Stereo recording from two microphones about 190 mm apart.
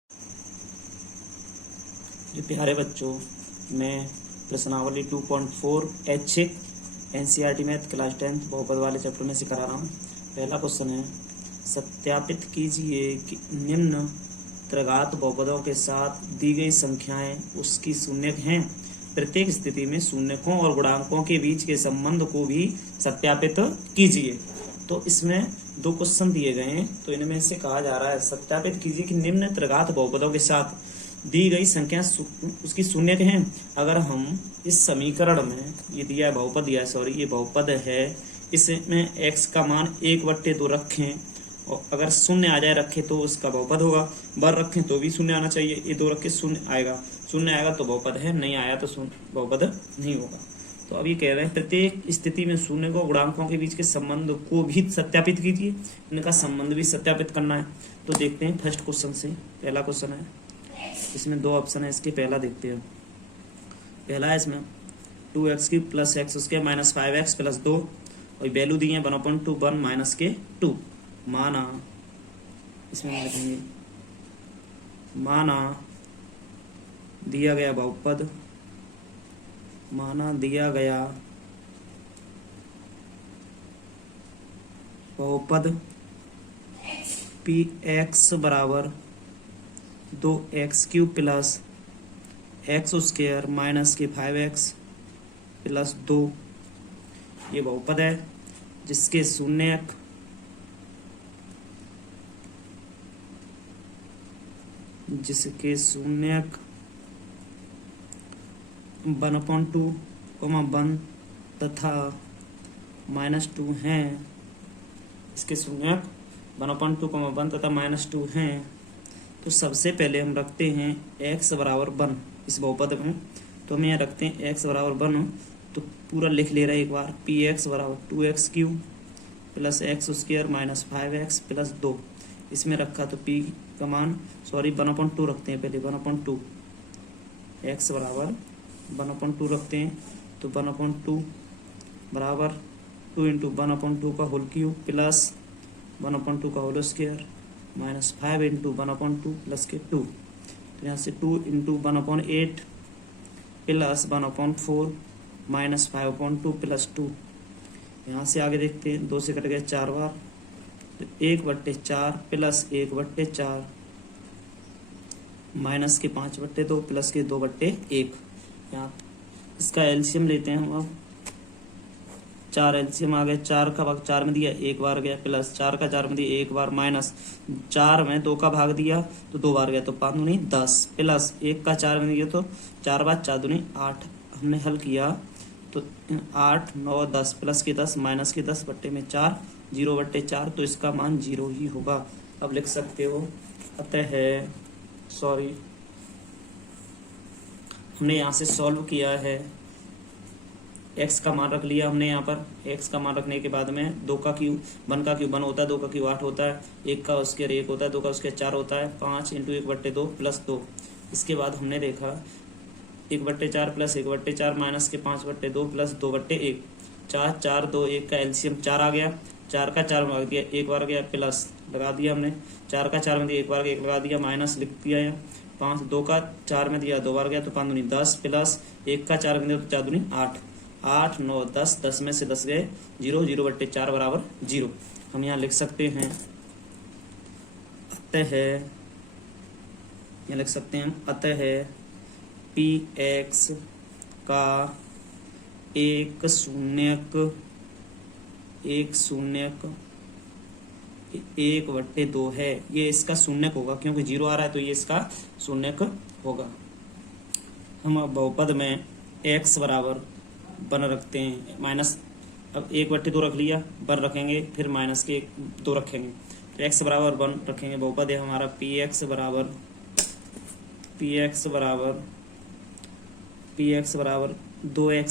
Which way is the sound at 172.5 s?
35° right (ahead or behind).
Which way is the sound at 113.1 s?
40° right (ahead or behind).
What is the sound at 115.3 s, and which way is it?
Speech, 30° right (ahead or behind).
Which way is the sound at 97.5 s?
45° right (ahead or behind).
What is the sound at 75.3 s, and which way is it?
A man's voice, 50° right (ahead or behind).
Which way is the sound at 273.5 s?
40° right (ahead or behind).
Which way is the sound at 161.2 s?
40° right (ahead or behind).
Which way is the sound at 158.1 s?
40° right (ahead or behind).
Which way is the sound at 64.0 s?
50° right (ahead or behind).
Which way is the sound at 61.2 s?
50° right (ahead or behind).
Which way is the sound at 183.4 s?
35° right (ahead or behind).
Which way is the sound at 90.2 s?
50° right (ahead or behind).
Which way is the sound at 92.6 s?
50° right (ahead or behind).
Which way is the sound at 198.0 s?
35° right (ahead or behind).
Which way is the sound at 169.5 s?
30° right (ahead or behind).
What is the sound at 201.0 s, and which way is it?
Speech, 35° right (ahead or behind).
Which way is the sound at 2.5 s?
35° right (ahead or behind).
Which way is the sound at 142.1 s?
40° right (ahead or behind).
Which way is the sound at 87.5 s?
45° right (ahead or behind).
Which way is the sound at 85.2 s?
50° right (ahead or behind).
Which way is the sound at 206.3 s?
35° right (ahead or behind).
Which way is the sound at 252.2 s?
35° right (ahead or behind).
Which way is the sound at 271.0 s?
40° right (ahead or behind).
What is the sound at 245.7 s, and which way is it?
Speech, 35° right (ahead or behind).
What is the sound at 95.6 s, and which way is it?
Speech, 45° right (ahead or behind).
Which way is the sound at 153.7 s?
40° right (ahead or behind).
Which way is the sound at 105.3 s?
45° right (ahead or behind).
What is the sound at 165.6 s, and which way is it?
Speech, 35° right (ahead or behind).